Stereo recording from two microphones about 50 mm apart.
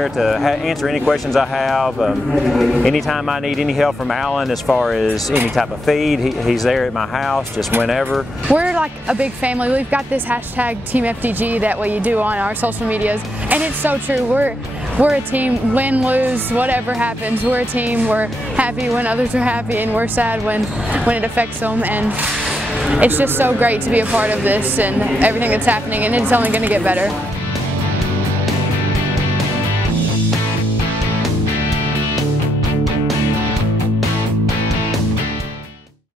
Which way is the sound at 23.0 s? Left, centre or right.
Right.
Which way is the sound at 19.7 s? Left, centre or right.
Right.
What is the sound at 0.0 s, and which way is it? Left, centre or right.
Speech, centre.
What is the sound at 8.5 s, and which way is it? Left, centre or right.
Speech, right.